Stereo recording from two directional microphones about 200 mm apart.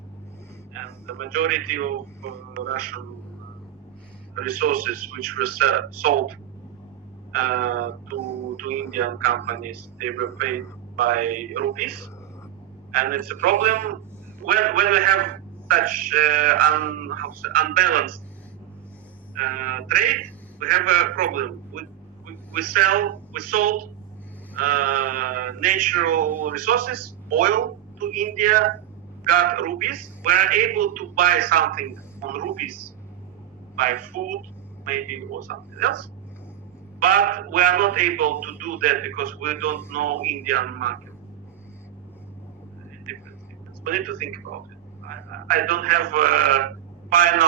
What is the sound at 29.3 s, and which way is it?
A man's voice, 45° right (ahead or behind).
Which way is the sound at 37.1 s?
45° right (ahead or behind).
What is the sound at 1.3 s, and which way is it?
A man's voice, 45° right (ahead or behind).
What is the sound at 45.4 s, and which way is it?
A man's voice, 45° right (ahead or behind).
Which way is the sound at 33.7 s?
40° right (ahead or behind).